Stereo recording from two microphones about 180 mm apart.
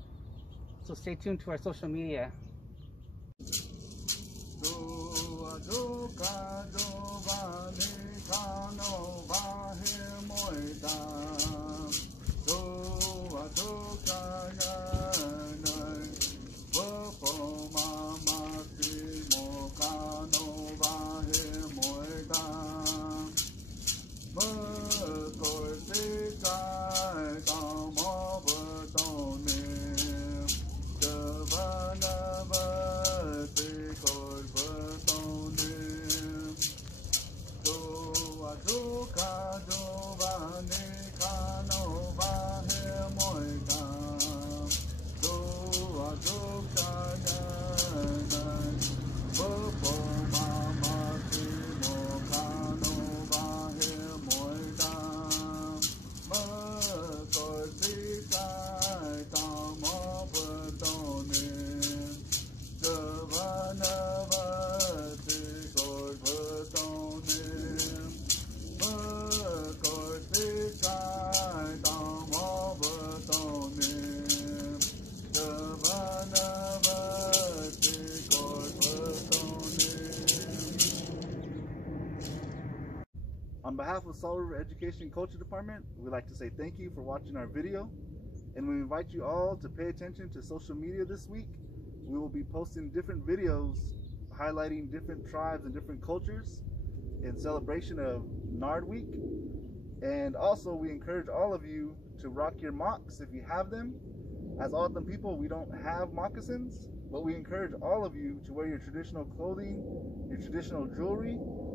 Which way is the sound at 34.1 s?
15° left (ahead or behind).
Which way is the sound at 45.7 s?
15° left (ahead or behind).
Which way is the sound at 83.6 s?
Centre (ahead or behind).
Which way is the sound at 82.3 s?
50° left (ahead or behind).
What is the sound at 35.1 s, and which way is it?
Music, 15° left (ahead or behind).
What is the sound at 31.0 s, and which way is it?
Music, 15° left (ahead or behind).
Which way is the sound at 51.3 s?
15° left (ahead or behind).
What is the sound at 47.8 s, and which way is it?
Vehicle, 15° left (ahead or behind).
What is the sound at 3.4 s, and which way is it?
Music, 15° left (ahead or behind).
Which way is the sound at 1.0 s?
Centre (ahead or behind).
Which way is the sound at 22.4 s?
15° left (ahead or behind).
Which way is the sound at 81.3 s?
40° left (ahead or behind).